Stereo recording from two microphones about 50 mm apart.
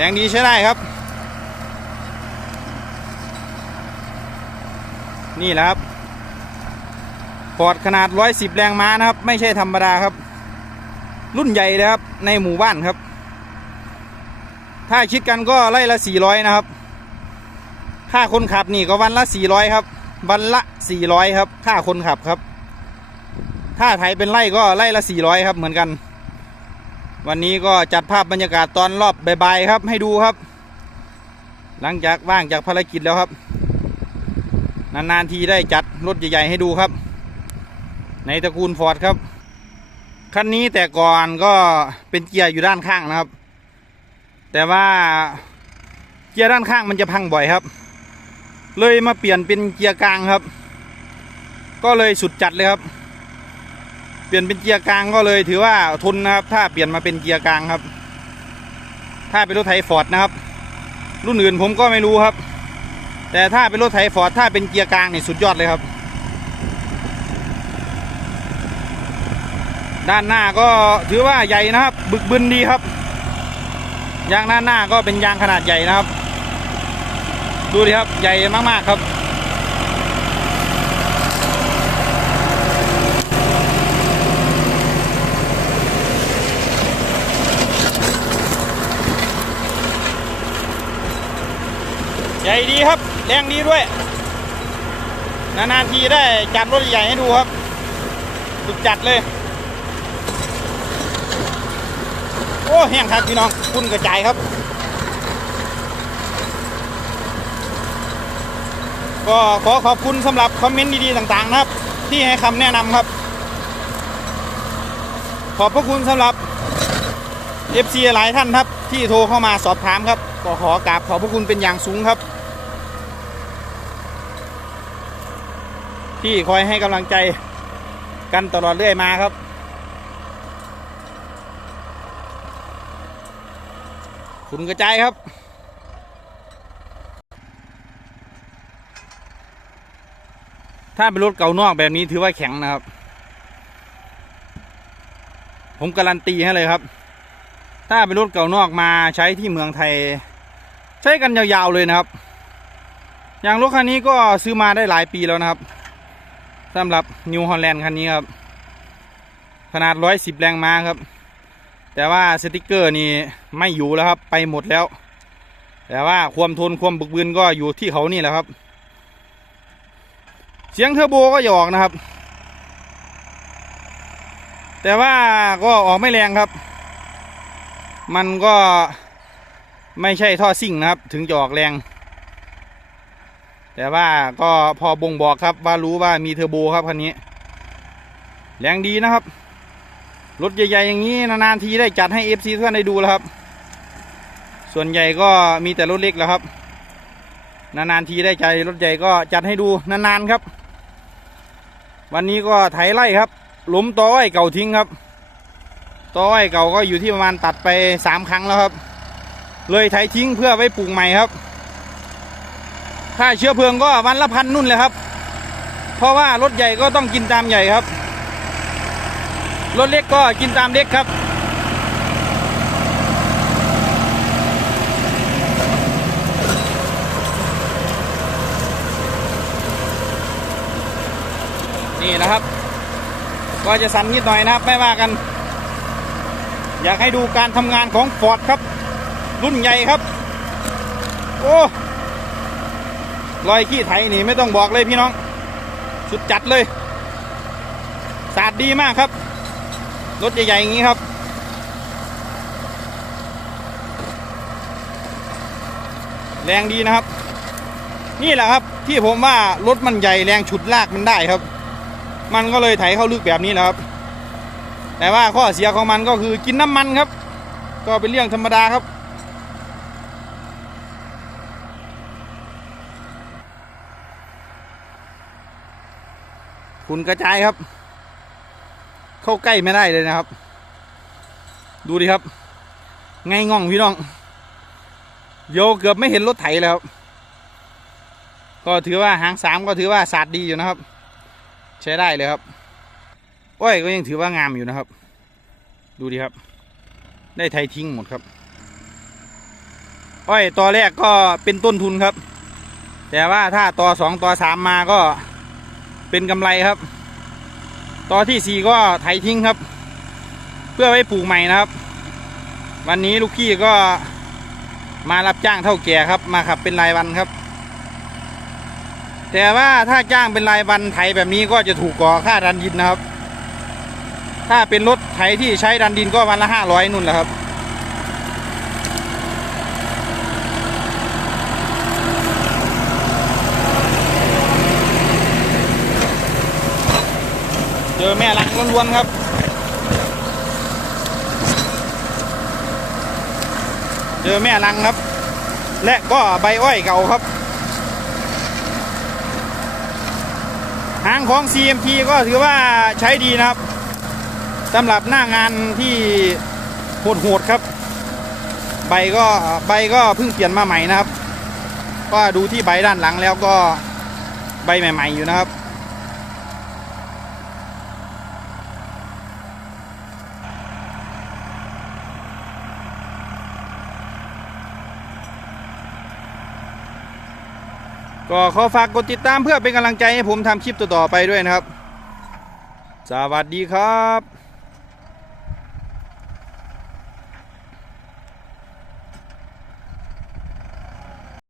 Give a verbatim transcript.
แรงดีใช้ได้ครับนี่แหละครับฟอร์ดขนาดหนึ่งร้อยสิบแรงม้านะครับไม่ใช่ธรรมดาครับรุ่นใหญ่เลยครับในหมู่บ้านครับถ้าคิดกันก็ไล่ละสี่ร้อยนะครับค่าคนขับนี่ก็วันละสี่ร้อยครับวันละสี่ร้อยครับค่าคนขับครับถ้าไถเป็นไร่ก็ไร่ละสี่ร้อยครับเหมือนกันวันนี้ก็จัดภาพบรรยากาศตอนรอบบ่ายๆครับให้ดูครับหลังจากว่างจากภารกิจแล้วครับนานๆทีได้จัดรถใหญ่ๆให้ดูครับในตระกูลฟอร์ดครับคันนี้แต่ก่อนก็เป็นเกียร์อยู่ด้านข้างนะครับแต่ว่าเกียร์ด้านข้างมันจะพังบ่อยครับเลยมาเปลี่ยนเป็นเกียร์กลางครับก็เลยสุดจัดเลยครับเปลี่ยนเป็นเกียร์กลางก็เลยถือว่าทนนะครับถ้าเปลี่ยนมาเป็นเกียร์กลางครับถ้าเป็นรถไถฟอร์ดนะครับรุ่นอื่นผมก็ไม่รู้ครับแต่ถ้าเป็นรถไถฟอร์ดถ้าเป็นเกียร์กลางนี่สุดยอดเลยครับด้านหน้าก็ถือว่าใหญ่นะครับบึกบึนดีครับยางด้านหน้าก็เป็นยางขนาดใหญ่นะครับดูดิครับใหญ่มากๆครับใหญ่ดีครับแรงดีด้วยนานๆทีได้จัดรถใหญ่ให้ดูครับสุดจัดเลยโอ้แห้งครับพี่น้องคุณกระจายครับก็ขอขอบคุณสำหรับคอมเมนต์ดีๆต่างๆนะครับที่ให้คำแนะนำครับขอบพระคุณสำหรับ เอฟ ซี หลายท่านครับที่โทรเข้ามาสอบถามครับก็ขอกราบขอบพระคุณเป็นอย่างสูงครับที่คอยให้กำลังใจกันตลอดเรื่อยมาครับคุณกระจายครับถ้าเป็นรถเก่านอกแบบนี้ถือว่าแข็งนะครับผมการันตีให้เลยครับถ้าเป็นรถเก่านอกมาใช้ที่เมืองไทยใช้กันยาวๆเลยนะครับอย่างรถคันนี้ก็ซื้อมาได้หลายปีแล้วนะครับสำหรับนิวฮอลแลนด์คันนี้ครับขนาดหนึ่งร้อยสิบแรงม้าครับแต่ว่าสติ๊กเกอร์นี่ไม่อยู่แล้วครับไปหมดแล้วแต่ว่าความทนความบึกบึนก็อยู่ที่เขานี่แหละครับเสียงเทอร์โบก็หยอกนะครับแต่ว่าก็ออกไม่แรงครับมันก็ไม่ใช่ท่อซิ่งนะครับถึงจะออกแรงแต่ว่าก็พอบ่งบอกครับว่ารู้ว่ามีเทอร์โบครับคันนี้แรงดีนะครับรถใหญ่ๆอย่างนี้นานๆทีได้จัดให้ เอฟ ซี ทุกท่านได้ดูแล้วครับส่วนใหญ่ก็มีแต่รถเล็กแล้วครับนานๆทีได้ใจรถใหญ่ก็จัดให้ดูนานๆครับ วันนี้ก็ไถไร่ครับหลุมตออ้อยเก่าทิ้งครับตออ้อยเก่าก็อยู่ที่ประมาณตัดไปสามครั้งแล้วครับเลยไถทิ้งเพื่อไว้ปลูกใหม่ครับค่าเชื้อเพลิงก็วันละพันนุ่นเลยครับเพราะว่ารถใหญ่ก็ต้องกินตามใหญ่ครับรถเล็กก็กินตามเล็กครับนี่นะครับก็จะสั่นนิดหน่อยนะครับไม่ว่ากันอยากให้ดูการทำงานของฟอร์ดครับรุ่นใหญ่ครับโอ้รอยขี้ไถนี่ไม่ต้องบอกเลยพี่น้องสุดจัดเลยสาดดีมากครับรถใหญ่ๆอย่างนี้ครับแรงดีนะครับนี่แหละครับที่ผมว่ารถมันใหญ่แรงฉุดลากมันได้ครับมันก็เลยไถเข้าลึกแบบนี้แหละครับแต่ว่าข้อเสียของมันก็คือกินน้ำมันครับก็เป็นเรื่องธรรมดาครับฝุ่นกระจายครับเข้าใกล้ไม่ได้เลยนะครับดูดิครับไงง่องพี่น้องโยเกือบไม่เห็นรถไถแล้วก็ถือว่าหางสามก็ถือว่าสาดดีอยู่นะครับใช้ได้เลยครับอ้อยก็ยังถือว่างามอยู่นะครับดูดิครับได้ไถทิ้งหมดครับอ้อยตอแรกก็เป็นต้นทุนครับแต่ว่าถ้าตอสองตอสามมาก็เป็นกำไรครับตอที่สี่ก็ไถทิ้งครับเพื่อไว้ปลูกใหม่นะครับวันนี้ลูกพี่ก็มารับจ้างเท่าแก่ครับมาขับเป็นรายวันครับแต่ว่าถ้าจ้างเป็นรายวันไถแบบนี้ก็จะถูกกว่าค่าดันดินนะครับถ้าเป็นรถไถที่ใช้ดันดินก็วันละห้าร้อยนุ่นแหละครับเจอแม่ลังล้วนๆครับเจอแม่ลังครับและก็ใบอ้อยเก่าครับหางของ ซี เอ็ม ที ก็ถือว่าใช้ดีนะครับสำหรับหน้างานที่โหดๆครับใบก็ใบก็เพิ่งเปลี่ยนมาใหม่นะครับก็ดูที่ใบด้านหลังแล้วก็ใบใหม่ๆอยู่นะครับก็ขอฝากกดติดตามเพื่อเป็นกำลังใจให้ผมทำคลิปต่อๆไปด้วยนะครับสวัสดีครับ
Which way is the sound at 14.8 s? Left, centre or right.
Right.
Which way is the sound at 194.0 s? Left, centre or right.
Centre.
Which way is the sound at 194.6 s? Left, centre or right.
Right.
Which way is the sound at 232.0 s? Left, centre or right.
Right.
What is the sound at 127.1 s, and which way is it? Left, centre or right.
Speech, right.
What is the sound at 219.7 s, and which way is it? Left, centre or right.
Speech, right.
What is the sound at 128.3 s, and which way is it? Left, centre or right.
Speech, right.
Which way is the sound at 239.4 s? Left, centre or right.
Right.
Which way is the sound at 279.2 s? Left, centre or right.
Right.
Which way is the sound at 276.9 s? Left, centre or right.
Right.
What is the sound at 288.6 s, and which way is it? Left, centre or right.
Speech, right.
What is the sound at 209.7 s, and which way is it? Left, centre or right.
Speech, right.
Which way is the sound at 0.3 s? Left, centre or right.
Centre.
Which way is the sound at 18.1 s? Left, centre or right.
Right.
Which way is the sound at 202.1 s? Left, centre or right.
Right.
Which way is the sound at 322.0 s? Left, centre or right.
Right.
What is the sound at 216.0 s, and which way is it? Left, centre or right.
Speech, right.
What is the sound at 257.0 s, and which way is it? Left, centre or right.
Vehicle, centre.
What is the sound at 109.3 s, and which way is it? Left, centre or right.
Speech, centre.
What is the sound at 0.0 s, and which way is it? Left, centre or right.
Speech, right.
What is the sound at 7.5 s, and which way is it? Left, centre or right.
Speech, right.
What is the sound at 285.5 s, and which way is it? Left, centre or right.
Speech, right.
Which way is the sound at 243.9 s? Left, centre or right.
Right.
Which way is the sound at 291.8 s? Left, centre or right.
Centre.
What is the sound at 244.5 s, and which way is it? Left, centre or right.
Speech, right.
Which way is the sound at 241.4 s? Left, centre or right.
Right.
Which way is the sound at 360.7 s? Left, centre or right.
Right.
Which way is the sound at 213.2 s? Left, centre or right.
Right.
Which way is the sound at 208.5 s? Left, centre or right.
Centre.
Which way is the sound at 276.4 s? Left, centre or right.
Right.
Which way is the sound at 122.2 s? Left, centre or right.
Centre.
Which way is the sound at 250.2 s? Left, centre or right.
Centre.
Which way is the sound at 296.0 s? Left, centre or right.
Centre.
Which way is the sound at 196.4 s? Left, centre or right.
Right.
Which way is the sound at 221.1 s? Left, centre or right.
Right.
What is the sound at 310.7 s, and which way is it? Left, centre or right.
Speech, centre.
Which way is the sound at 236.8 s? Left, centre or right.
Right.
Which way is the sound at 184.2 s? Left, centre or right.
Right.